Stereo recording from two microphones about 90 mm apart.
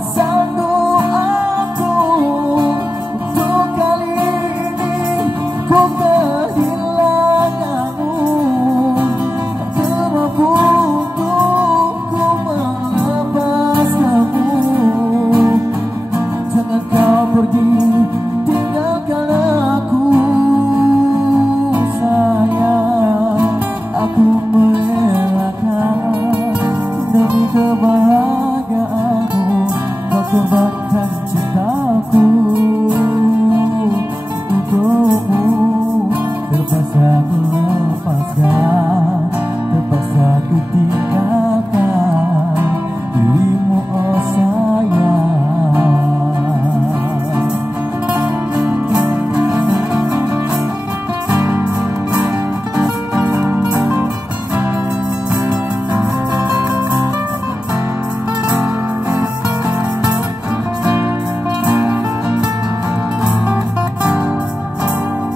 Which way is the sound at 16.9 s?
20° right (ahead or behind).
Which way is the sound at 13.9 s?
20° right (ahead or behind).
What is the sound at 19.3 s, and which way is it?
Music, 15° right (ahead or behind).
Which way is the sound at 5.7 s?
20° right (ahead or behind).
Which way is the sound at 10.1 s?
20° right (ahead or behind).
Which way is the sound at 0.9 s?
20° right (ahead or behind).